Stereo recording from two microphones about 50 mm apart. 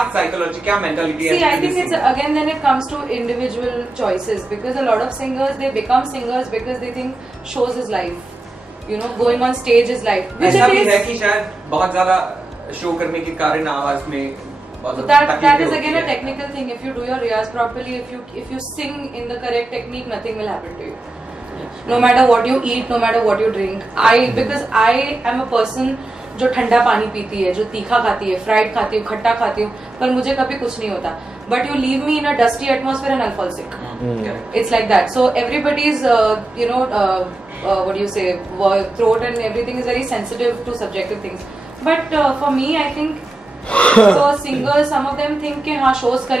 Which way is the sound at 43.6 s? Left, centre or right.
Left.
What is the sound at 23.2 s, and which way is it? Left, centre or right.
A woman's voice, centre.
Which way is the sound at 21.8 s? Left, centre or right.
Centre.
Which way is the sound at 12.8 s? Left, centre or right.
Centre.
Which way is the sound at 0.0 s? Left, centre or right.
Centre.